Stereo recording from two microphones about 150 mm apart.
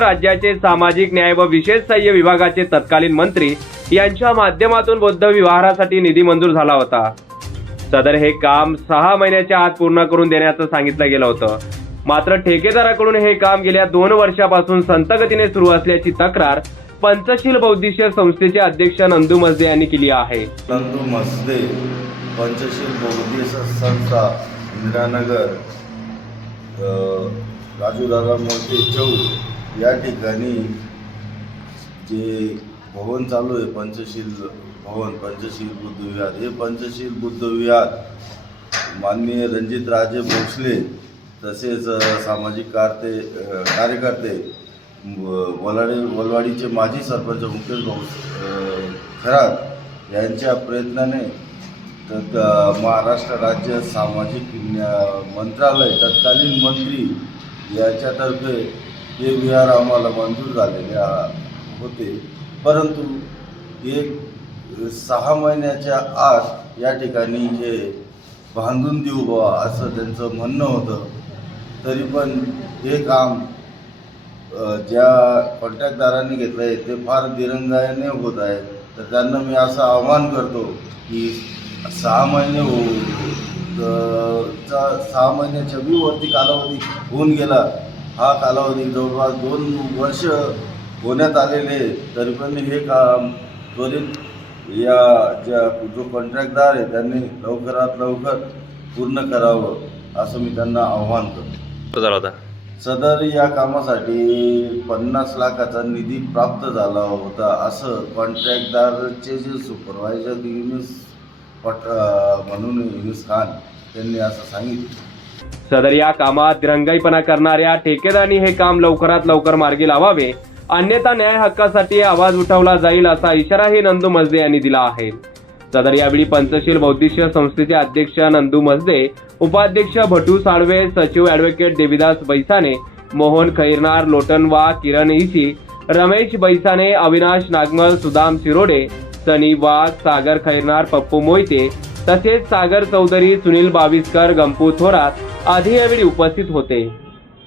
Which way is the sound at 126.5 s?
25° left (ahead or behind).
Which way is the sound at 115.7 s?
25° left (ahead or behind).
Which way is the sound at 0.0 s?
10° left (ahead or behind).